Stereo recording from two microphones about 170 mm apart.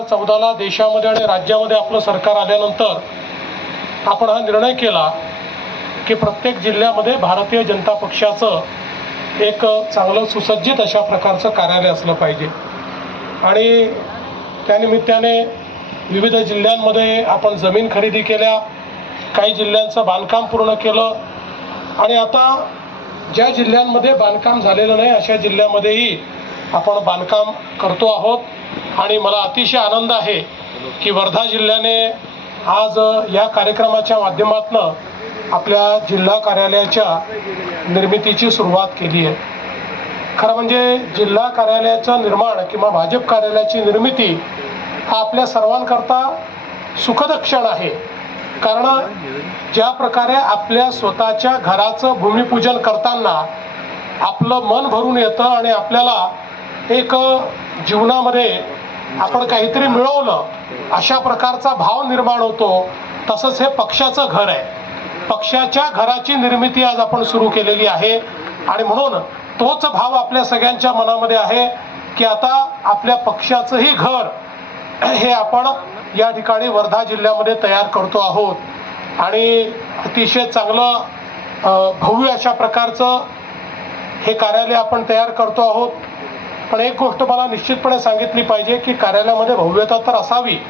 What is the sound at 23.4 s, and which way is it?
A man's voice, 85° left.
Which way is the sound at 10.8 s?
35° right (ahead or behind).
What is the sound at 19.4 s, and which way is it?
A man's voice, 10° right (ahead or behind).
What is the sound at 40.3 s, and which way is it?
Speech, 15° right (ahead or behind).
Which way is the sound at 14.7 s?
65° right (ahead or behind).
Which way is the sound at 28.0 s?
10° right (ahead or behind).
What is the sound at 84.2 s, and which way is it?
Speech, 15° right (ahead or behind).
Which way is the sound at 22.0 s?
40° left (ahead or behind).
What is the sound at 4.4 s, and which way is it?
A man's voice, 5° right (ahead or behind).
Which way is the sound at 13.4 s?
90° right.